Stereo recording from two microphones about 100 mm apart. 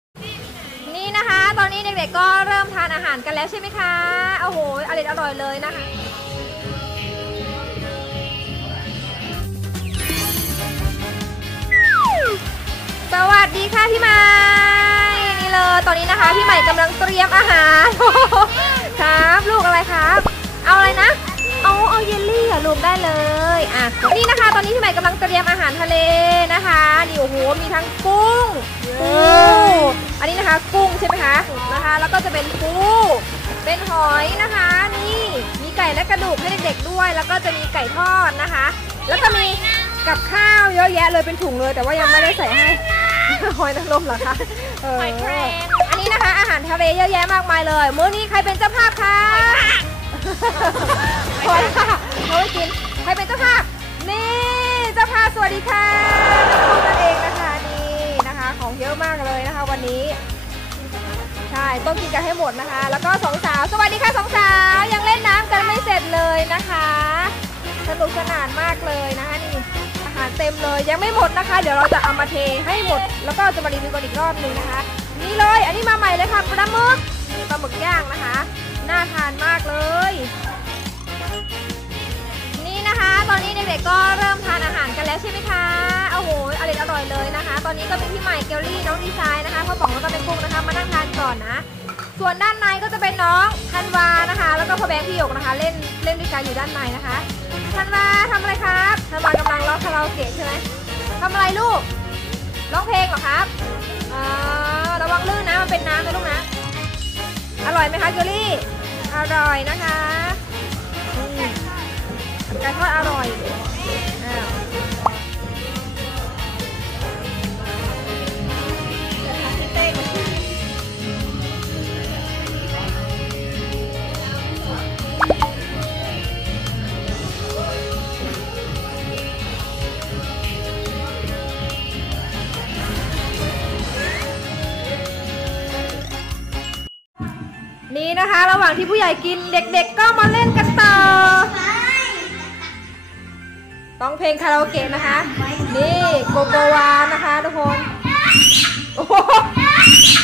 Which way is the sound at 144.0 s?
Centre (ahead or behind).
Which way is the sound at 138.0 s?
Centre (ahead or behind).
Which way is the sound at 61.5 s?
Centre (ahead or behind).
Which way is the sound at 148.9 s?
Centre (ahead or behind).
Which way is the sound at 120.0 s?
Centre (ahead or behind).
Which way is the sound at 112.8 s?
Centre (ahead or behind).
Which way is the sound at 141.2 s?
5° left (ahead or behind).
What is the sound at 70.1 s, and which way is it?
Speech, centre (ahead or behind).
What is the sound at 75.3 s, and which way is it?
Speech, centre (ahead or behind).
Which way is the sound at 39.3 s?
15° right (ahead or behind).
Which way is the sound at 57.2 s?
Centre (ahead or behind).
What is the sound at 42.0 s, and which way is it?
Speech, 20° right (ahead or behind).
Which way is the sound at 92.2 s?
10° left (ahead or behind).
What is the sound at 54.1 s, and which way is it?
Sheep, 5° right (ahead or behind).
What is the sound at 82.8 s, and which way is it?
Speech, centre (ahead or behind).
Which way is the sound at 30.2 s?
5° left (ahead or behind).